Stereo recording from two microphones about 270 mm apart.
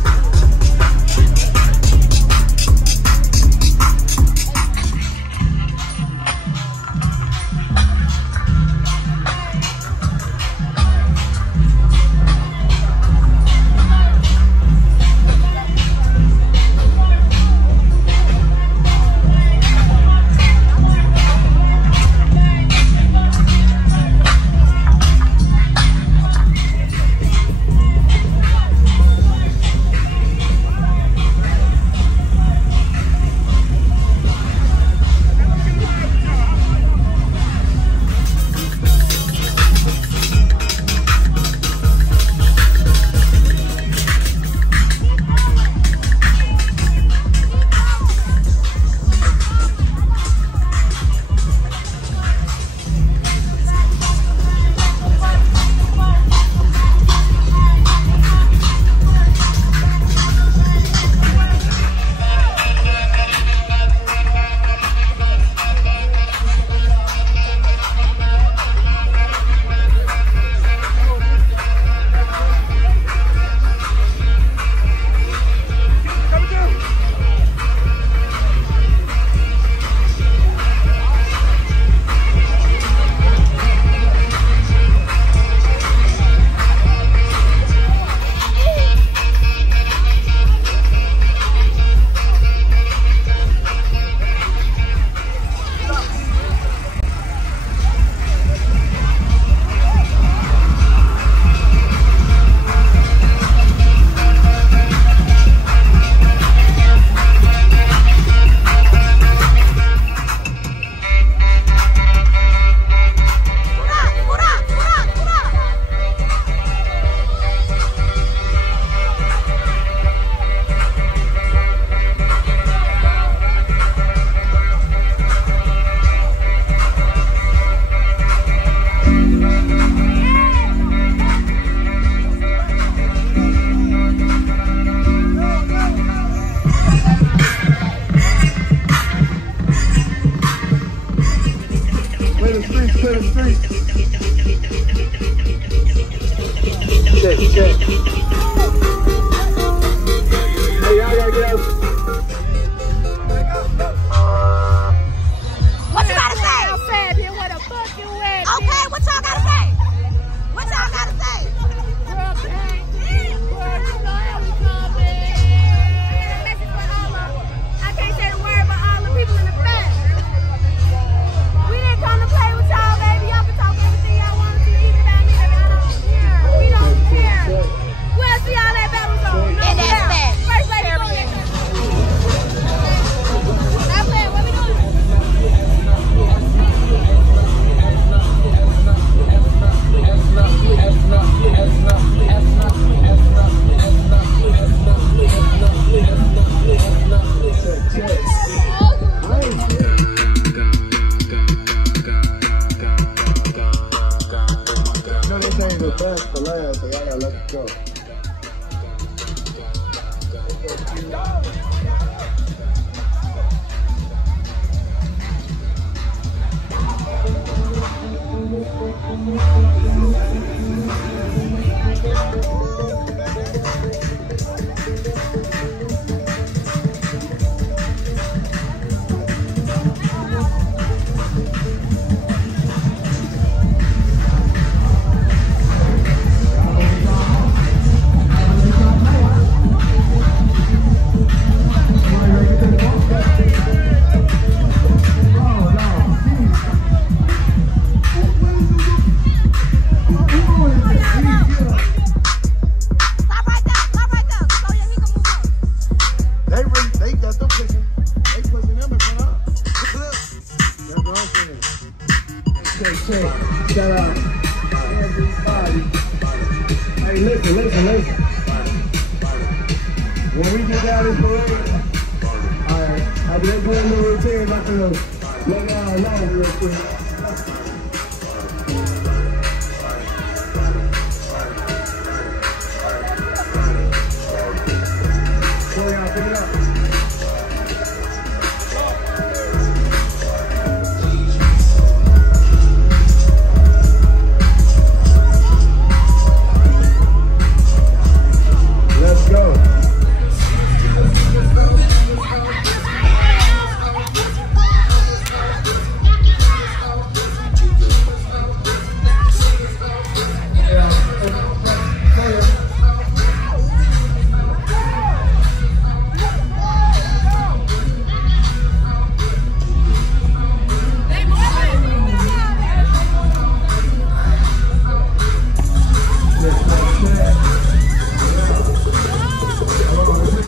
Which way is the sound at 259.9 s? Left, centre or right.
Left.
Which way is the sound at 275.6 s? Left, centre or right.
Left.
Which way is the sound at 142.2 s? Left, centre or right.
Right.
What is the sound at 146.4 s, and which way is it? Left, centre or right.
Speech, centre.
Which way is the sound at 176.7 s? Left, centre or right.
Centre.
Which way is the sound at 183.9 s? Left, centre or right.
Centre.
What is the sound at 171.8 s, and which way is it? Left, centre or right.
Music, centre.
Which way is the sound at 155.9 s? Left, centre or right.
Centre.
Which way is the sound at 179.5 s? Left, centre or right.
Centre.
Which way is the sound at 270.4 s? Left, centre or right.
Left.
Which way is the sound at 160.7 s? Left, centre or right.
Centre.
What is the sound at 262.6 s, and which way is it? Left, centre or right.
Speech, left.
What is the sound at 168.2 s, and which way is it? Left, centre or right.
Vehicle, centre.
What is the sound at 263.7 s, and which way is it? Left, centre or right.
Music, left.